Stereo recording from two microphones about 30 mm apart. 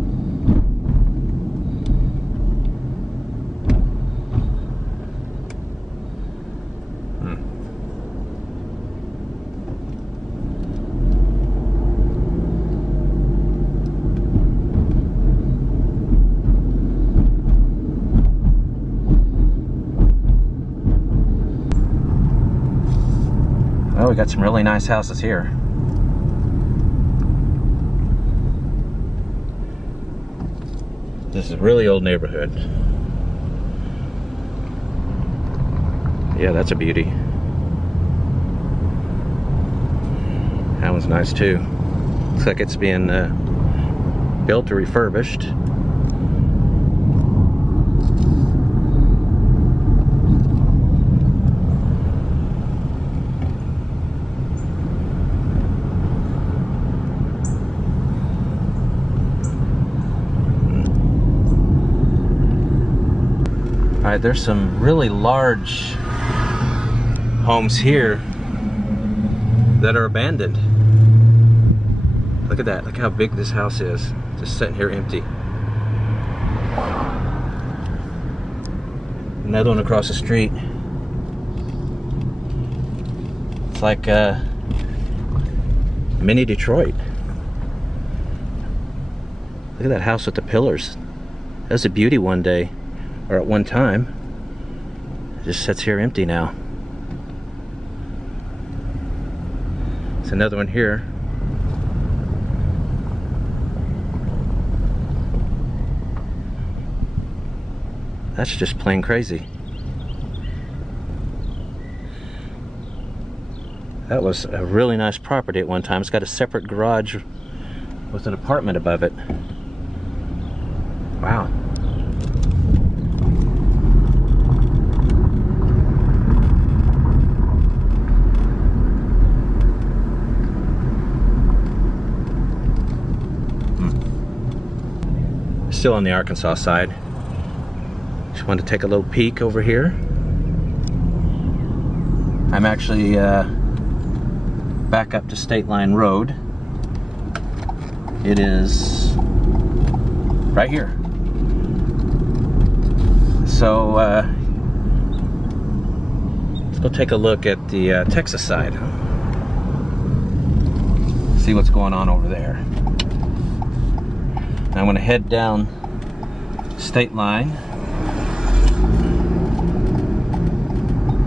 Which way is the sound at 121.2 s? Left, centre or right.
Centre.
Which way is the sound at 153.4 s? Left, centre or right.
Centre.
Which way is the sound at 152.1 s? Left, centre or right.
Right.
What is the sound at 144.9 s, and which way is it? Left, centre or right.
Speech, centre.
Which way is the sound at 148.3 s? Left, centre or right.
Centre.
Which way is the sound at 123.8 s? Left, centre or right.
Centre.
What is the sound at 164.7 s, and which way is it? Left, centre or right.
Speech, centre.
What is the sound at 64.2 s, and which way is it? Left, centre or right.
Speech, centre.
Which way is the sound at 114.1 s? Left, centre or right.
Centre.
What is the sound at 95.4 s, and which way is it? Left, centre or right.
Speech, right.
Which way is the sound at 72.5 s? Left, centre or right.
Centre.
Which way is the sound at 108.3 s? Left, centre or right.
Right.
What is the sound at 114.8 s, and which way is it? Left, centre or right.
Speech, right.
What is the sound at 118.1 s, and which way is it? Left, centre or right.
Speech, centre.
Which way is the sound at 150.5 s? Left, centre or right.
Centre.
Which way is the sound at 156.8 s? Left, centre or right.
Centre.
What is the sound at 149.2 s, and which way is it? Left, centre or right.
Vehicle, centre.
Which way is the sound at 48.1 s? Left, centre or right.
Right.